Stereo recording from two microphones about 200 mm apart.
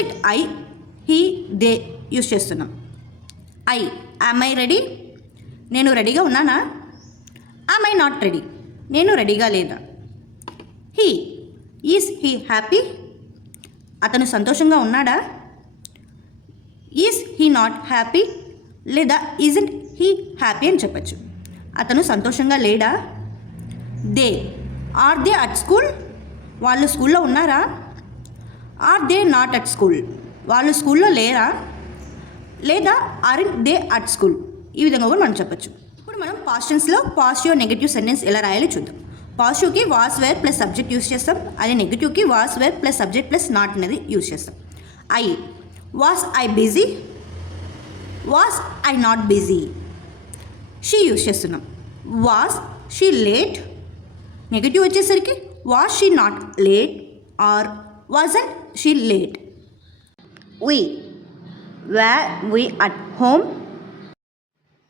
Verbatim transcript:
I, he, they use చేస్తున్నాం. I, am I ready? నేను రెడీగా ఉన్నానా? Am I not ready? నేను రెడీగా లేదా? He, is he happy? అతను సంతోషంగా ఉన్నాడా? ఈజ్ హీ నాట్ హ్యాపీ లేదా ఈజంట్ హీ హ్యాపీ అని చెప్పచ్చు. అతను సంతోషంగా లేడా? They, are they at school? వాళ్ళు స్కూల్లో ఉన్నారా? Are they not at school? వాళ్ళు స్కూల్లో లేరా? లేదా ఆర్ంట్ దే అట్ స్కూల్? ఈ విధంగా కూడా మనం చెప్పచ్చు. ఇప్పుడు మనం పాస్ట్ టెన్స్లో పాజిటివ్ నెగిటివ్ సెంటెన్స్ ఎలా రాయాలో చూద్దాం. పాజిటివ్కి was wear plus subject use చేస్తాం. అదే నెగిటివ్కి was wear plus subject plus not అనేది యూస్ చేస్తాం. I, was I busy? Was I not busy? She use చేస్తున్నాం. Was she late? నెగిటివ్ వచ్చేసరికి was she not late are wasn't she late? We, where we at home?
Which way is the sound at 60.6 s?
15° right (ahead or behind).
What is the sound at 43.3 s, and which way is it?
A woman's voice, 55° left (ahead or behind).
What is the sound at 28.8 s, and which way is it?
A woman's voice, 55° left (ahead or behind).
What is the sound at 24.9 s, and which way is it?
A woman's voice, 55° left (ahead or behind).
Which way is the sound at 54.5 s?
55° left (ahead or behind).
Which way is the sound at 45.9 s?
50° left (ahead or behind).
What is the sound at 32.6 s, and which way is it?
A woman's voice, 55° left (ahead or behind).